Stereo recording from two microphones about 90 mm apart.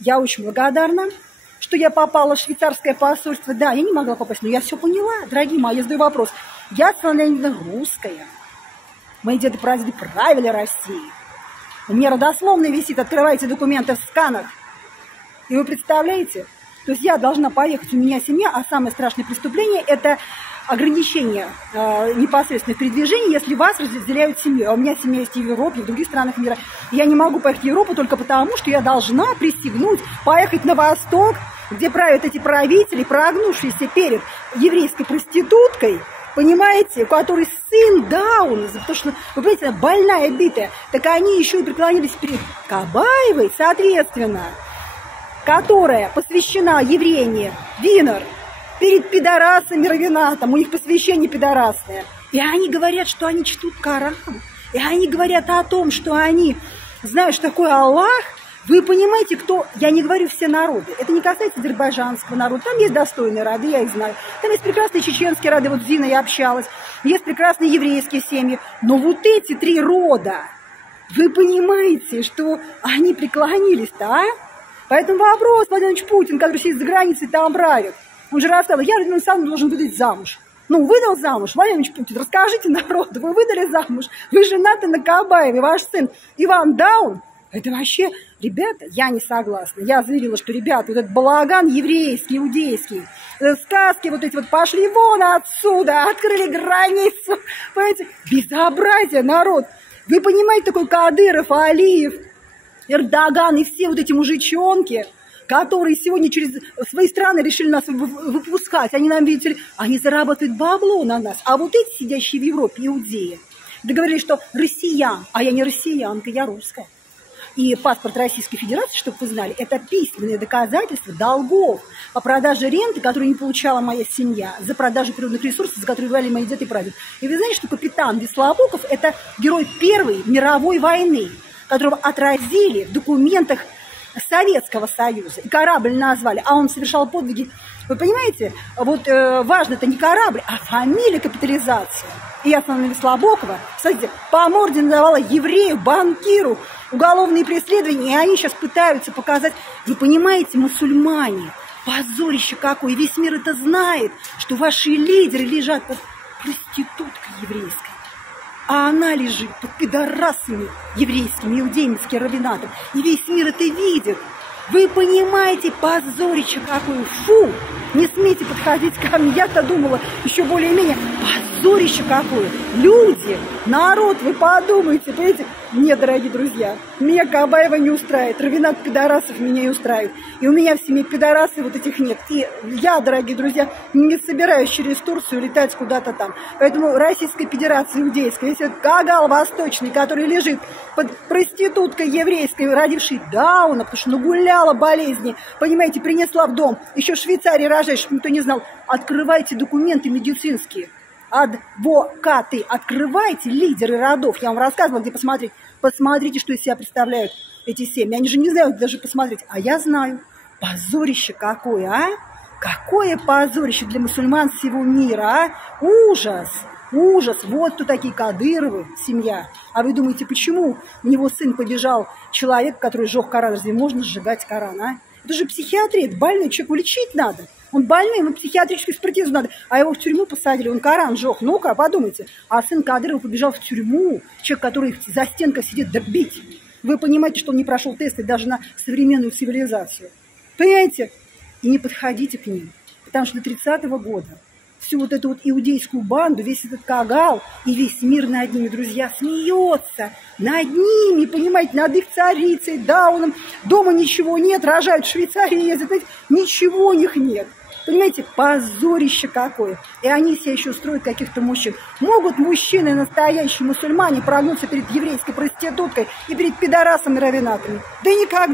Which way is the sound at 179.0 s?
15° left (ahead or behind).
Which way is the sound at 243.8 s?
10° left (ahead or behind).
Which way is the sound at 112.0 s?
15° left (ahead or behind).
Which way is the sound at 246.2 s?
20° left (ahead or behind).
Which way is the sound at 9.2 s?
15° left (ahead or behind).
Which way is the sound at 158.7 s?
15° left (ahead or behind).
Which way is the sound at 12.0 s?
15° left (ahead or behind).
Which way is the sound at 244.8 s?
20° left (ahead or behind).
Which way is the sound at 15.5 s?
15° left (ahead or behind).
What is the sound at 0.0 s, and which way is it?
Speech, 15° left (ahead or behind).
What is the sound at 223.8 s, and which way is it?
A woman's voice, 15° left (ahead or behind).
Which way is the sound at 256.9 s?
15° left (ahead or behind).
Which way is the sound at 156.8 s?
15° left (ahead or behind).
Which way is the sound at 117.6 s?
15° left (ahead or behind).